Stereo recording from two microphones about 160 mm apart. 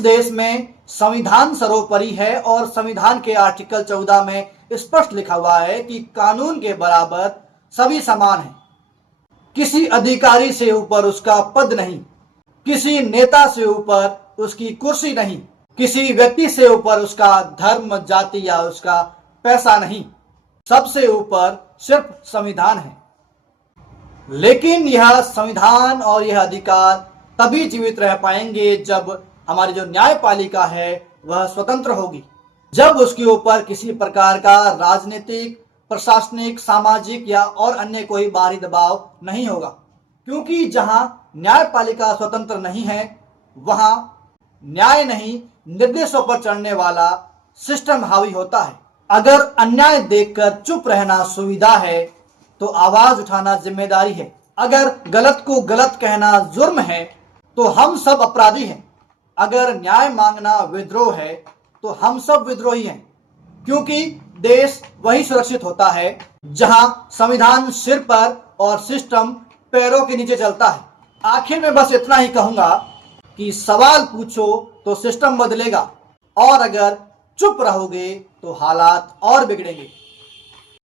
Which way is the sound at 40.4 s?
40° left (ahead or behind).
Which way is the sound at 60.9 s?
35° left (ahead or behind).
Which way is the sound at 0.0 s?
35° left (ahead or behind).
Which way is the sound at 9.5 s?
35° left (ahead or behind).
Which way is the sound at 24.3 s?
35° left (ahead or behind).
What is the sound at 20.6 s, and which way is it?
A man's voice, 35° left (ahead or behind).